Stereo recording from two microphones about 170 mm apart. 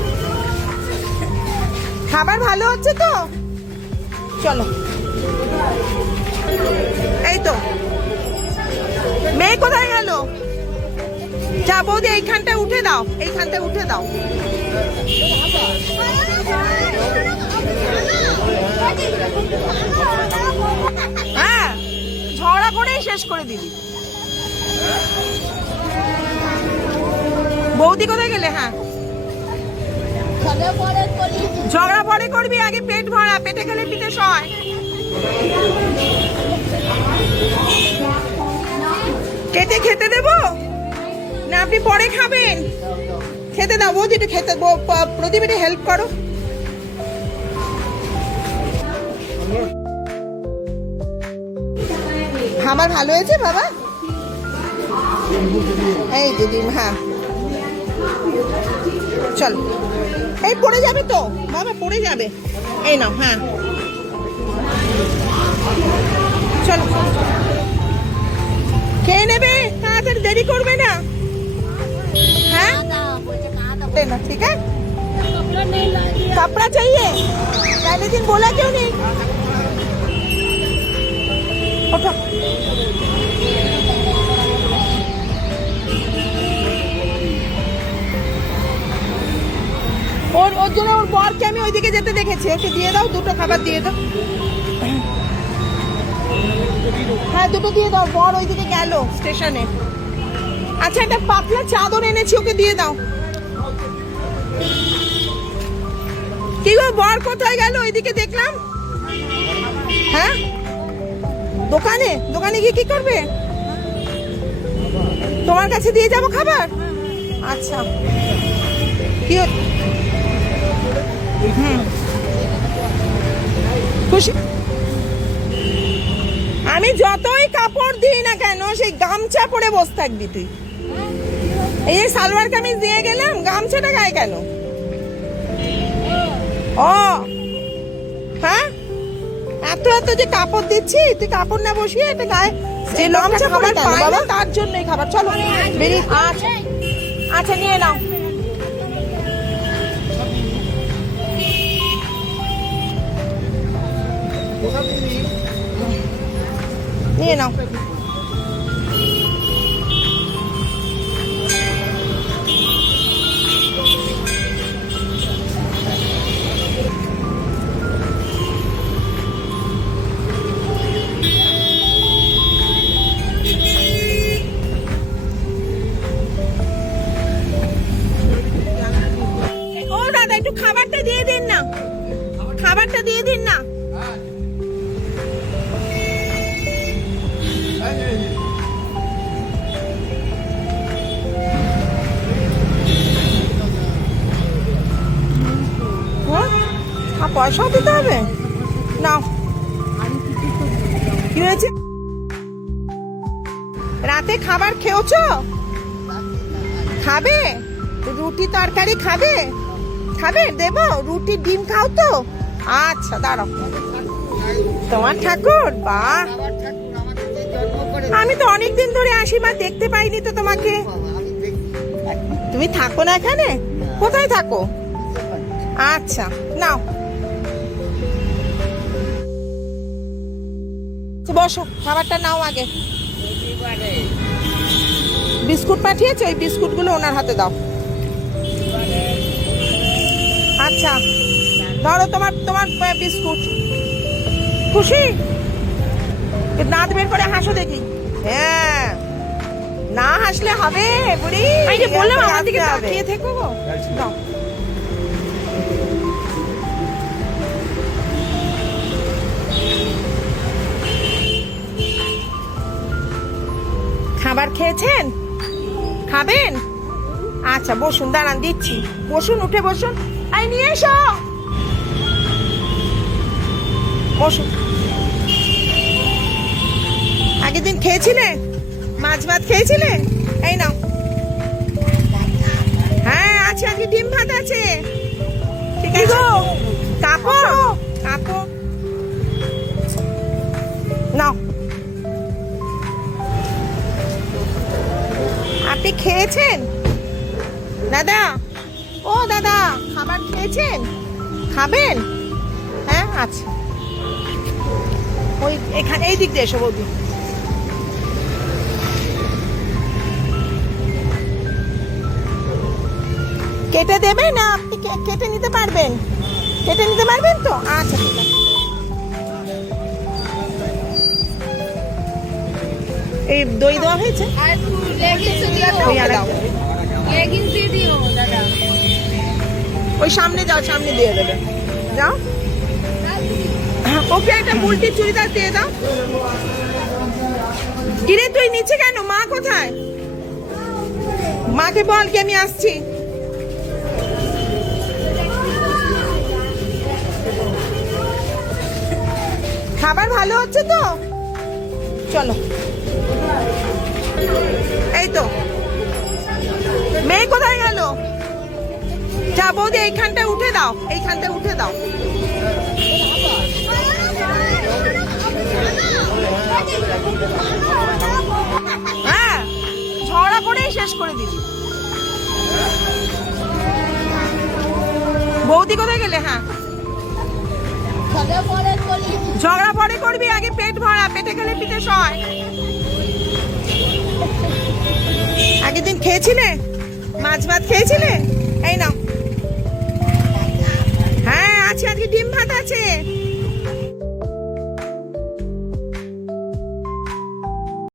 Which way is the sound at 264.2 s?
15° right (ahead or behind).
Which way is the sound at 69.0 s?
15° right (ahead or behind).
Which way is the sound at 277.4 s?
20° right (ahead or behind).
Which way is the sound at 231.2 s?
Centre (ahead or behind).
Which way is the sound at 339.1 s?
15° right (ahead or behind).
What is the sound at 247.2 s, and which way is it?
A woman's voice, 15° right (ahead or behind).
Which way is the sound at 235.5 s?
5° left (ahead or behind).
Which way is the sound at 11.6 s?
15° right (ahead or behind).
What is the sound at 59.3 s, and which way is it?
Speech, 15° right (ahead or behind).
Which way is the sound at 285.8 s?
15° right (ahead or behind).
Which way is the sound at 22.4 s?
Centre (ahead or behind).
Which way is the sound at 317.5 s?
Centre (ahead or behind).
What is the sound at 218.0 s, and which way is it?
Speech, centre (ahead or behind).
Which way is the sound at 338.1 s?
Centre (ahead or behind).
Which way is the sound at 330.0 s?
20° right (ahead or behind).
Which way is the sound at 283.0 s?
15° right (ahead or behind).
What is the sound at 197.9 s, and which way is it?
Speech, 15° right (ahead or behind).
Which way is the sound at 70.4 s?
Centre (ahead or behind).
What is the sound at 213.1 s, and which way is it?
Speech, 20° left (ahead or behind).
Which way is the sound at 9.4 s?
15° right (ahead or behind).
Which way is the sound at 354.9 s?
15° right (ahead or behind).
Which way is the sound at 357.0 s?
10° right (ahead or behind).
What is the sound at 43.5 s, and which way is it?
Speech, 20° right (ahead or behind).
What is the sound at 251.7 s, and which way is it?
Speech, centre (ahead or behind).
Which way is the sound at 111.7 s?
Centre (ahead or behind).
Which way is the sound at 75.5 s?
35° right (ahead or behind).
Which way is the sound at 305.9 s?
15° right (ahead or behind).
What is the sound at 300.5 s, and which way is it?
Speech, centre (ahead or behind).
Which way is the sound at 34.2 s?
5° right (ahead or behind).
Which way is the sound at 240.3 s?
Centre (ahead or behind).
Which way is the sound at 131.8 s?
10° right (ahead or behind).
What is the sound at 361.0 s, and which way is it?
Speech, 20° right (ahead or behind).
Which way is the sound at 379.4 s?
15° right (ahead or behind).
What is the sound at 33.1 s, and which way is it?
Speech, centre (ahead or behind).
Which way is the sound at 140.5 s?
15° right (ahead or behind).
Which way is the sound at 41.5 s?
20° right (ahead or behind).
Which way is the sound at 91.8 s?
Centre (ahead or behind).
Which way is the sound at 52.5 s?
20° right (ahead or behind).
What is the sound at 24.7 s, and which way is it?
Train, 20° left (ahead or behind).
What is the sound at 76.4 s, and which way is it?
Speech, 20° right (ahead or behind).